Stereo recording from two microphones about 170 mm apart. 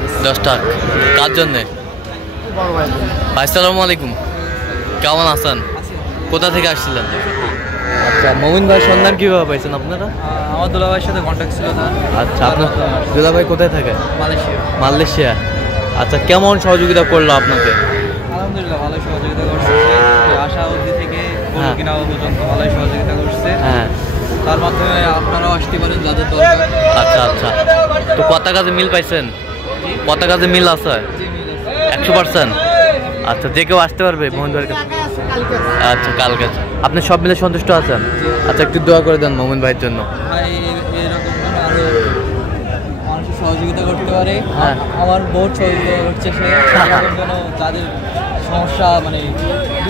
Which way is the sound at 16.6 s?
5° left (ahead or behind).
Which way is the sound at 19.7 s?
50° right (ahead or behind).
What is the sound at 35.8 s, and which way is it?
Speech, 5° left (ahead or behind).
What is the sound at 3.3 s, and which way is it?
Speech, centre (ahead or behind).